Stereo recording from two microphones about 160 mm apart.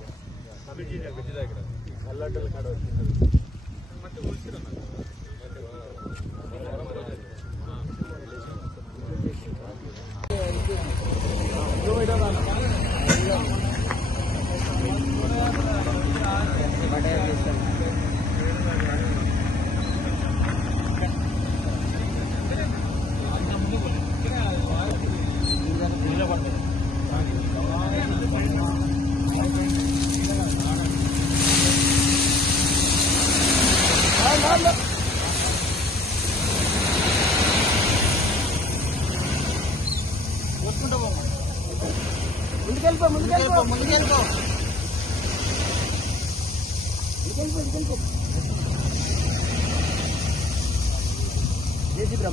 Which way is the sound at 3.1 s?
Centre (ahead or behind).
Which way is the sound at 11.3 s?
40° left (ahead or behind).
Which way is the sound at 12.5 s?
75° left (ahead or behind).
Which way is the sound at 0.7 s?
Centre (ahead or behind).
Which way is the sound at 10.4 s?
70° left (ahead or behind).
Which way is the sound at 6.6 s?
5° left (ahead or behind).